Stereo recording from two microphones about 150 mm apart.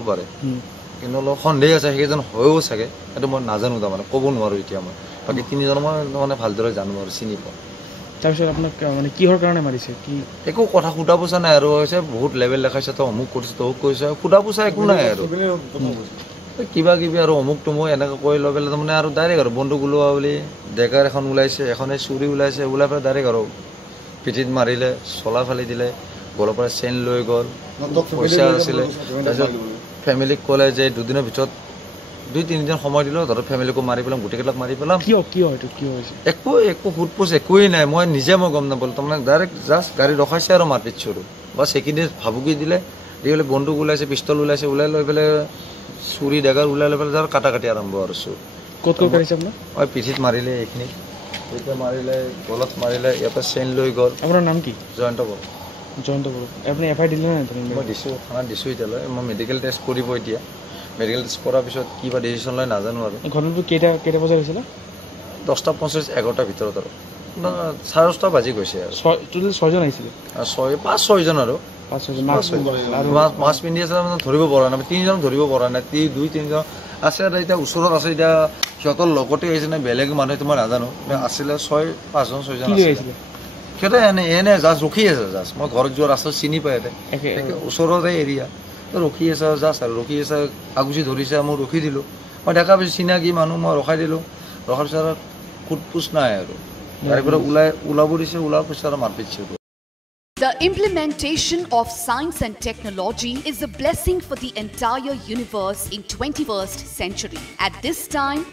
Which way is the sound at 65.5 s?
5° right (ahead or behind).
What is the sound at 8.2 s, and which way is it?
Speech, 65° left (ahead or behind).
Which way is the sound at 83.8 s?
10° right (ahead or behind).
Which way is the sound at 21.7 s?
Centre (ahead or behind).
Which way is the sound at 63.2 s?
50° left (ahead or behind).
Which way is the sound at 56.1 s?
45° left (ahead or behind).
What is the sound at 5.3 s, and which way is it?
Speech, 15° right (ahead or behind).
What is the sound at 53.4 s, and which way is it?
A man's voice, 5° left (ahead or behind).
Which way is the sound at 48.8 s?
70° left (ahead or behind).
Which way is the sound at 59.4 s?
15° right (ahead or behind).